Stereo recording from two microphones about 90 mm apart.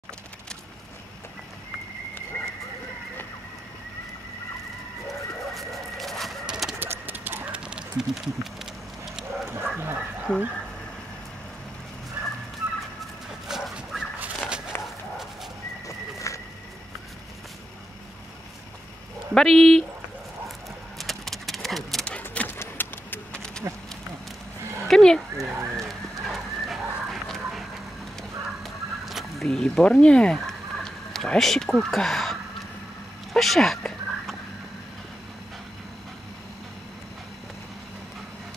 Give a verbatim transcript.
Cool. Buddy. Ke mně. Výborně. To je šikulka. Vašák.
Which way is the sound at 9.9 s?
10° left (ahead or behind).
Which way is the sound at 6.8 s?
25° right (ahead or behind).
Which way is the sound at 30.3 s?
Centre (ahead or behind).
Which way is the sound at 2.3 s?
25° left (ahead or behind).